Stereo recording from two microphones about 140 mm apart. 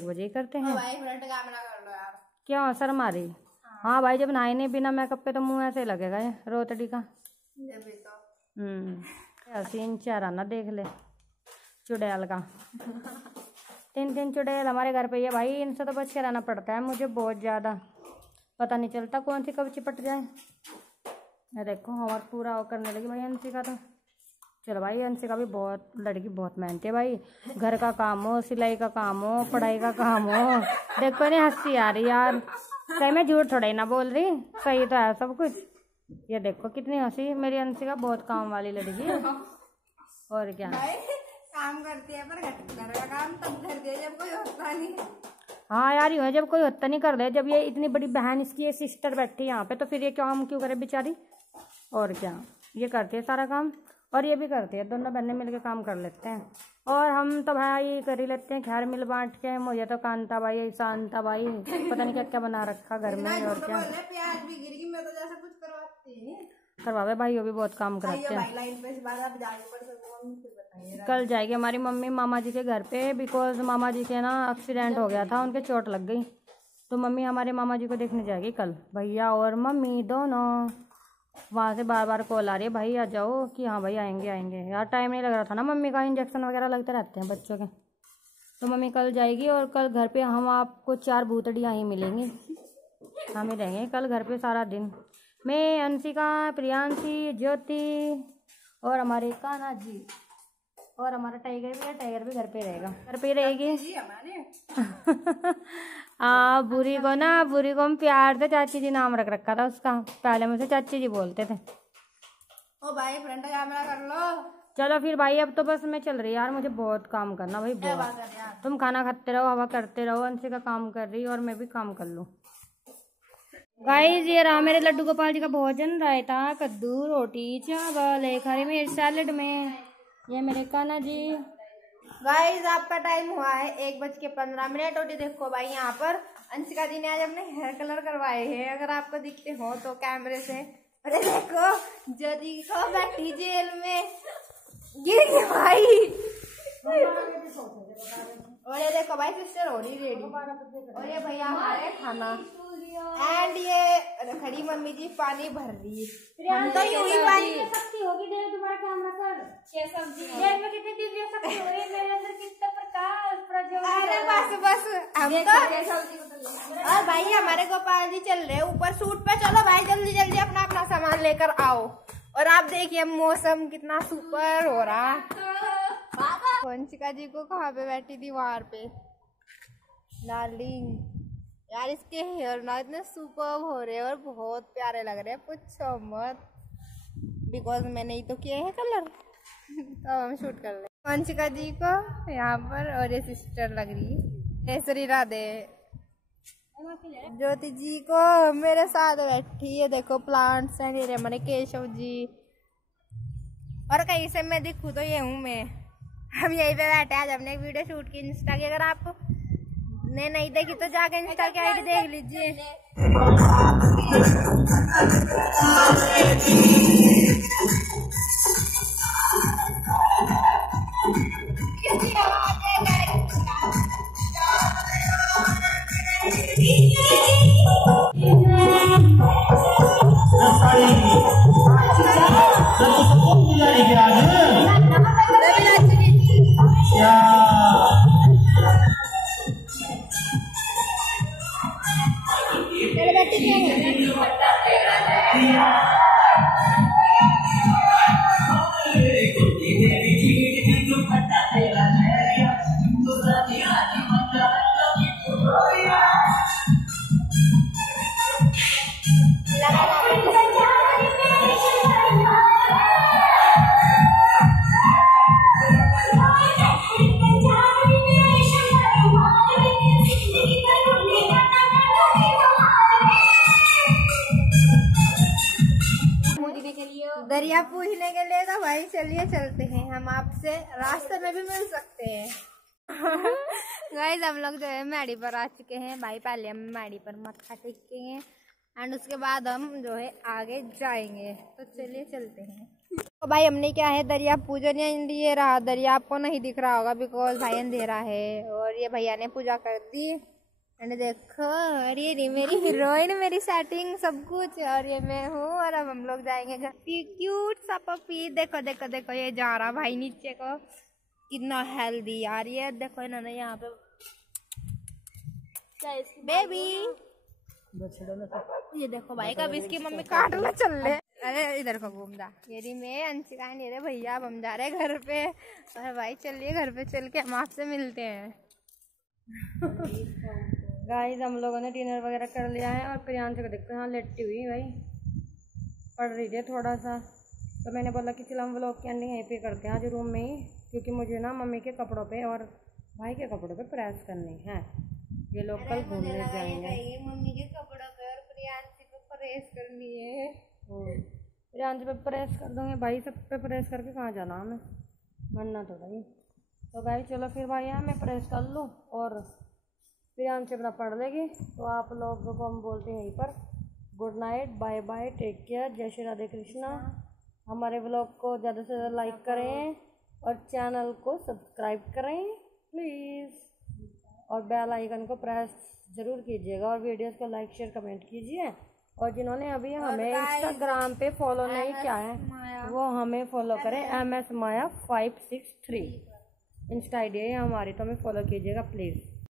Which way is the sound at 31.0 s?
Centre (ahead or behind).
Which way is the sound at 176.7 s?
5° left (ahead or behind).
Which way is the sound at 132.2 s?
15° right (ahead or behind).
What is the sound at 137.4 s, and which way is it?
A woman's voice, 10° left (ahead or behind).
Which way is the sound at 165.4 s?
5° left (ahead or behind).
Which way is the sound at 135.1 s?
10° left (ahead or behind).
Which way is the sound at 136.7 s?
10° left (ahead or behind).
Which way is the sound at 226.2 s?
Centre (ahead or behind).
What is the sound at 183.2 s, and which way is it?
A woman's voice, centre (ahead or behind).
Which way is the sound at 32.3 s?
20° right (ahead or behind).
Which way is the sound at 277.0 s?
20° right (ahead or behind).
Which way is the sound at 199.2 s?
45° left (ahead or behind).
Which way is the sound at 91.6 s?
30° left (ahead or behind).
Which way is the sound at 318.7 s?
20° left (ahead or behind).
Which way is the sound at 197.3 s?
15° left (ahead or behind).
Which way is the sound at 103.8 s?
10° right (ahead or behind).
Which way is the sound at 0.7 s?
30° right (ahead or behind).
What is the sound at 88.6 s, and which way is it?
Speech, 45° left (ahead or behind).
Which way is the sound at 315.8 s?
20° left (ahead or behind).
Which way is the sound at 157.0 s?
Centre (ahead or behind).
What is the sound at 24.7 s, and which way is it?
A woman's voice, 20° left (ahead or behind).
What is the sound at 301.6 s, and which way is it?
A woman's voice, 50° right (ahead or behind).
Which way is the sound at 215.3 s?
Centre (ahead or behind).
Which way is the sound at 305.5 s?
15° left (ahead or behind).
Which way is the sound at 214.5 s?
15° right (ahead or behind).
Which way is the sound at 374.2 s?
Centre (ahead or behind).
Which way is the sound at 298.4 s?
15° right (ahead or behind).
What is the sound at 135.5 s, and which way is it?
A woman's voice, 5° right (ahead or behind).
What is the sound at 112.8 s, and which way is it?
A woman's voice, 15° right (ahead or behind).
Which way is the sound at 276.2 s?
10° right (ahead or behind).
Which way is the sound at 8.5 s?
5° left (ahead or behind).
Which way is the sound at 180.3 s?
15° right (ahead or behind).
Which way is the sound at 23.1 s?
10° left (ahead or behind).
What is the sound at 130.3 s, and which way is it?
Music, 35° right (ahead or behind).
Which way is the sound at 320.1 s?
5° right (ahead or behind).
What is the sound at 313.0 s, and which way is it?
A woman's voice, centre (ahead or behind).